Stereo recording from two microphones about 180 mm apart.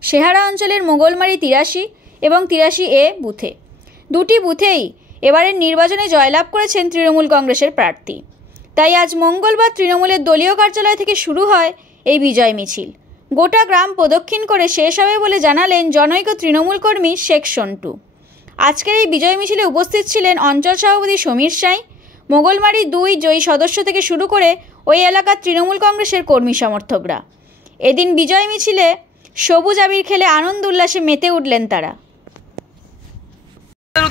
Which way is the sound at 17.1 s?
50° right (ahead or behind).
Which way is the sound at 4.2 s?
55° right (ahead or behind).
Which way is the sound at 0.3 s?
55° right (ahead or behind).